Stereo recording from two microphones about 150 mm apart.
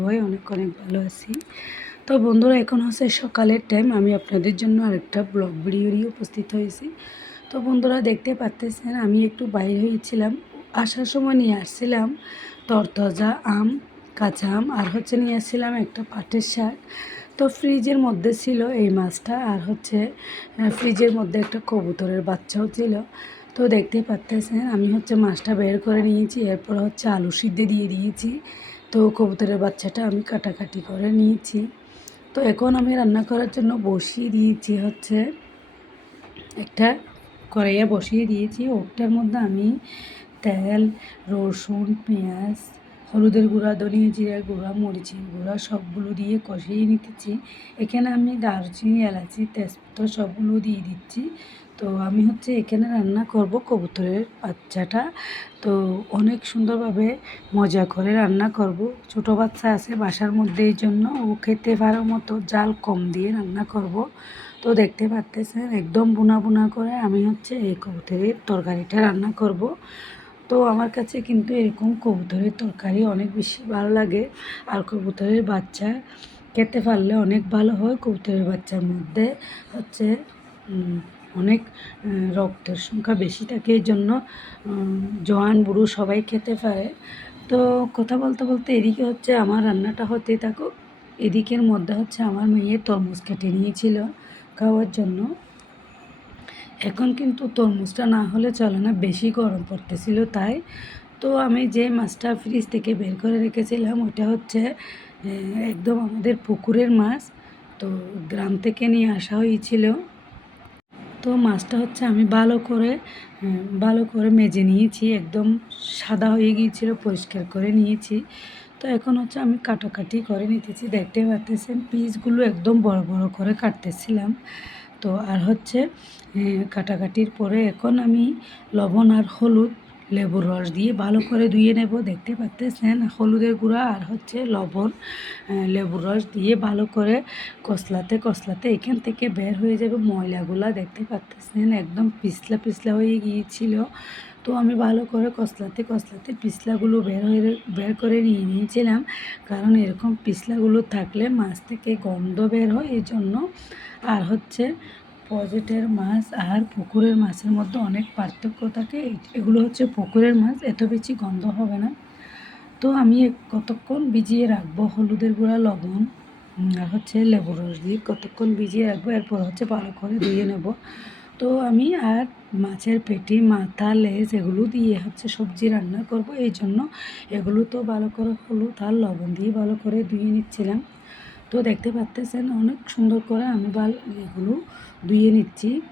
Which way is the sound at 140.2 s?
15° left (ahead or behind).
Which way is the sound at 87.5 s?
5° left (ahead or behind).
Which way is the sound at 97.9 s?
15° left (ahead or behind).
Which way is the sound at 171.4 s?
10° left (ahead or behind).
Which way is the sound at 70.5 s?
15° left (ahead or behind).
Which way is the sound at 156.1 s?
5° right (ahead or behind).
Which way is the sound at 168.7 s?
10° left (ahead or behind).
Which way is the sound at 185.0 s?
15° left (ahead or behind).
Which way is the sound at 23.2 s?
20° left (ahead or behind).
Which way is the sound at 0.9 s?
35° left (ahead or behind).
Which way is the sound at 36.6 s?
20° left (ahead or behind).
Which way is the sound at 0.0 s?
Centre (ahead or behind).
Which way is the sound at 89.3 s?
15° left (ahead or behind).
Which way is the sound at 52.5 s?
5° left (ahead or behind).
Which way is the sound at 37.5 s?
Centre (ahead or behind).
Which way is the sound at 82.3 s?
10° left (ahead or behind).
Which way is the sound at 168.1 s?
50° left (ahead or behind).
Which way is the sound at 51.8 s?
10° right (ahead or behind).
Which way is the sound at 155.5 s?
10° left (ahead or behind).